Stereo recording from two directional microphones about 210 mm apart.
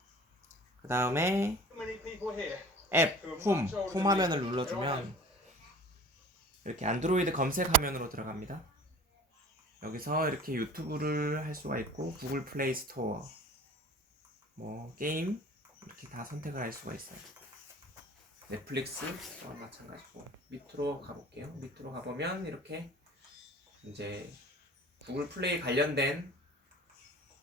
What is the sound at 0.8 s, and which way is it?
Speech, 10° right (ahead or behind).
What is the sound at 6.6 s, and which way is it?
Speech, 35° right (ahead or behind).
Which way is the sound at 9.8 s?
45° right (ahead or behind).